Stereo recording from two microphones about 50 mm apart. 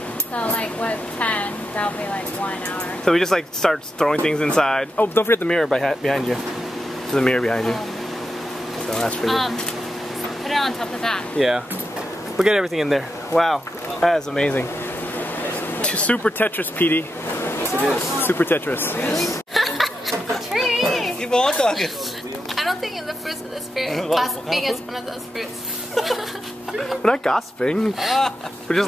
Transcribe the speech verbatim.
So like with ten, that'll be like one hour. So we just like start throwing things inside. Oh, don't forget the mirror behind you. There's a mirror behind you. Um, so that's pretty um, good. Put it on top of that. Yeah. We'll get everything in there. Wow. That is amazing. Super Tetris, P D. Yes, it is. Super Tetris. Really? Tree! Keep on talking. I don't think in the fruits of the spirit, gossiping is one of those fruits. We're not gossiping. We're just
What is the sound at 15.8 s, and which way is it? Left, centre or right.
Speech, left.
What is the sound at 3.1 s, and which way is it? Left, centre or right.
Speech, centre.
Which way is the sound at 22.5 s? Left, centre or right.
Centre.